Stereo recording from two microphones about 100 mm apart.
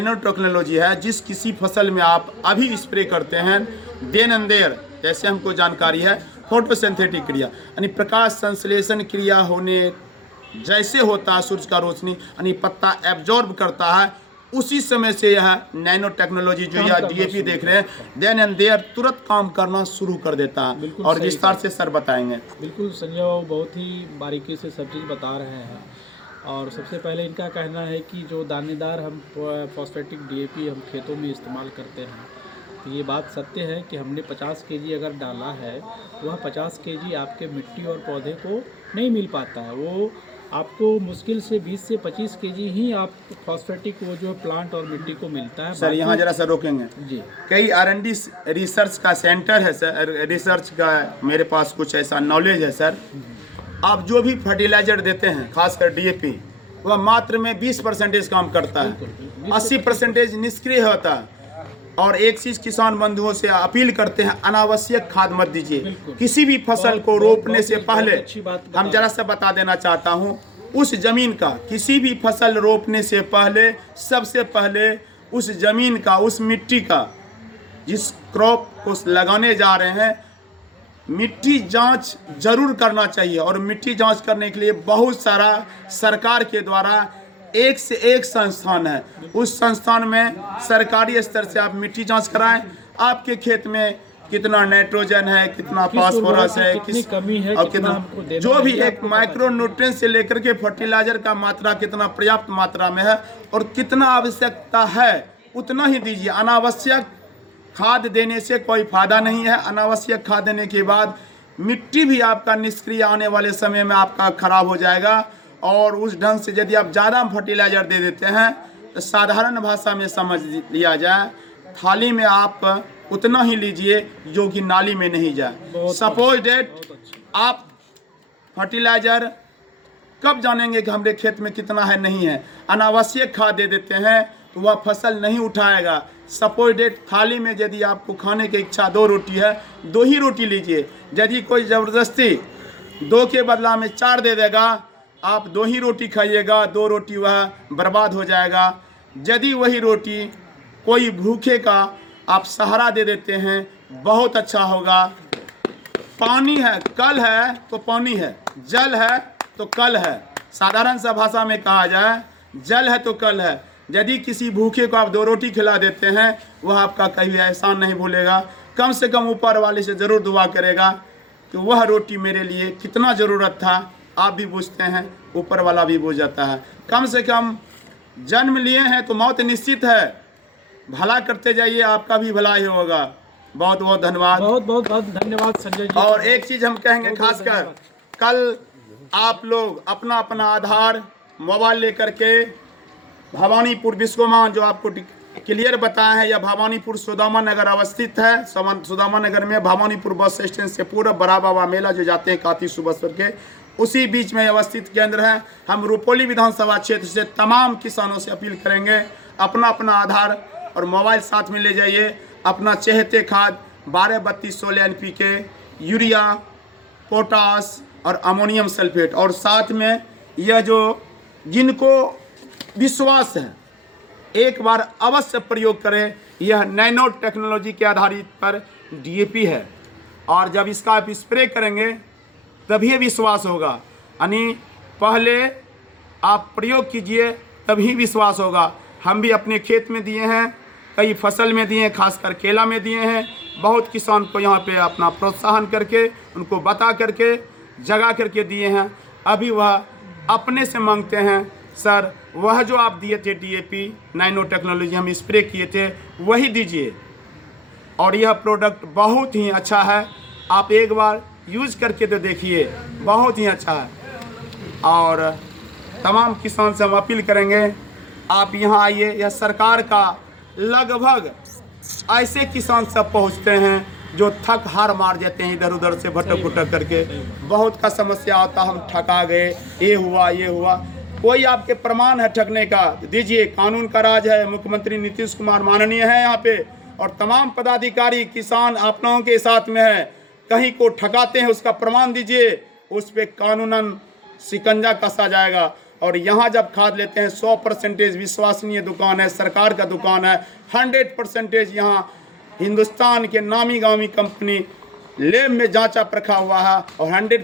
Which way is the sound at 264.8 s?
20° right (ahead or behind).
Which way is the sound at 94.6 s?
30° right (ahead or behind).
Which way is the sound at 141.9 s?
35° right (ahead or behind).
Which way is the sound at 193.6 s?
30° right (ahead or behind).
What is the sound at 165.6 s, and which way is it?
A man's voice, 40° right (ahead or behind).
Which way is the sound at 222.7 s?
30° right (ahead or behind).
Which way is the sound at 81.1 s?
35° right (ahead or behind).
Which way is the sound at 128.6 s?
40° right (ahead or behind).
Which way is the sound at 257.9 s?
20° right (ahead or behind).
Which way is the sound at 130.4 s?
40° right (ahead or behind).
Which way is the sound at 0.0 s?
35° right (ahead or behind).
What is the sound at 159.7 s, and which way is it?
A man's voice, 40° right (ahead or behind).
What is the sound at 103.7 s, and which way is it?
A man's voice, 30° right (ahead or behind).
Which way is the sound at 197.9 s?
35° right (ahead or behind).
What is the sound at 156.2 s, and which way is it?
A man's voice, 35° right (ahead or behind).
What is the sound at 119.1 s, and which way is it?
A man's voice, 40° right (ahead or behind).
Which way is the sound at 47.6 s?
30° right (ahead or behind).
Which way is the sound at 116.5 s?
35° right (ahead or behind).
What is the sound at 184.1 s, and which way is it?
A man's voice, 35° right (ahead or behind).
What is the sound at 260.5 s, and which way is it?
A man's voice, 20° right (ahead or behind).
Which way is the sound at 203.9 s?
30° right (ahead or behind).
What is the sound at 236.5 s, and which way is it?
A man's voice, 15° right (ahead or behind).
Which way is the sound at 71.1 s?
35° right (ahead or behind).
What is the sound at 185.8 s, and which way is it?
A man's voice, 35° right (ahead or behind).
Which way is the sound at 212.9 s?
30° right (ahead or behind).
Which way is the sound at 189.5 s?
30° right (ahead or behind).